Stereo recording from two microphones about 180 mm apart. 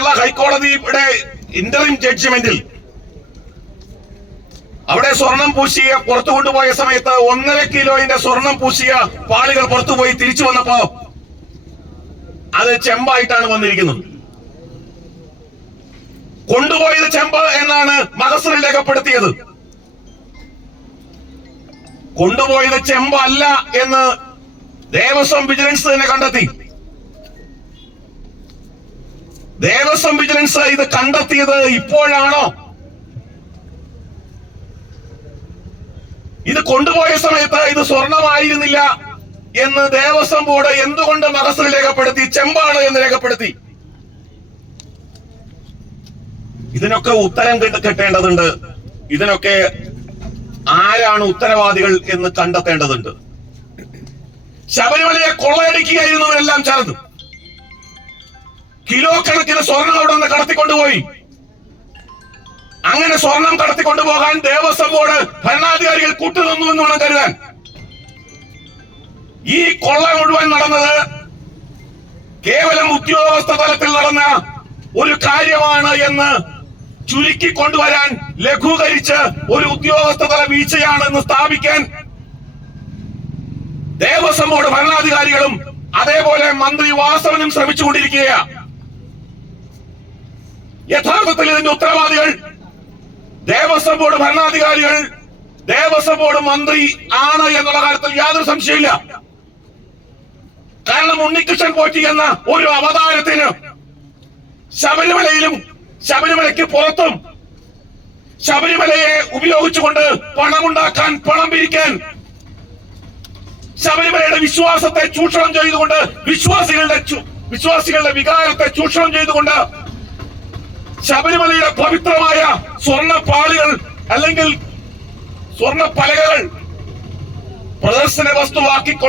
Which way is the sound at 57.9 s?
35° left (ahead or behind).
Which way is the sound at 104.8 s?
5° right (ahead or behind).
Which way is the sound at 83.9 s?
5° right (ahead or behind).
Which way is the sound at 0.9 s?
Centre (ahead or behind).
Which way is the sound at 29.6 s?
5° right (ahead or behind).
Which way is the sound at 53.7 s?
65° right (ahead or behind).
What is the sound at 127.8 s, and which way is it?
A man's voice, 5° right (ahead or behind).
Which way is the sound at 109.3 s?
5° right (ahead or behind).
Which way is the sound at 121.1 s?
Centre (ahead or behind).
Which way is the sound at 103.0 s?
5° left (ahead or behind).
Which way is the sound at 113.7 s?
5° right (ahead or behind).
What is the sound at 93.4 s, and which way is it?
A man's voice, 5° right (ahead or behind).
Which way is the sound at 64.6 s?
5° right (ahead or behind).